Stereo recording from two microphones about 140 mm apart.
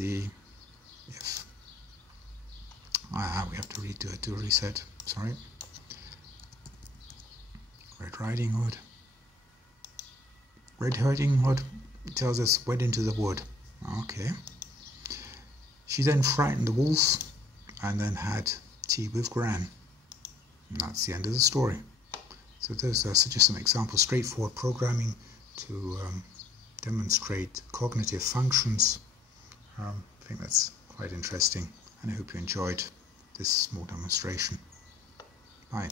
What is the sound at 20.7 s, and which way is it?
Speech, 20° right (ahead or behind).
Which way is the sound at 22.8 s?
25° right (ahead or behind).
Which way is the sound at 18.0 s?
25° right (ahead or behind).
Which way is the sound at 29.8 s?
20° right (ahead or behind).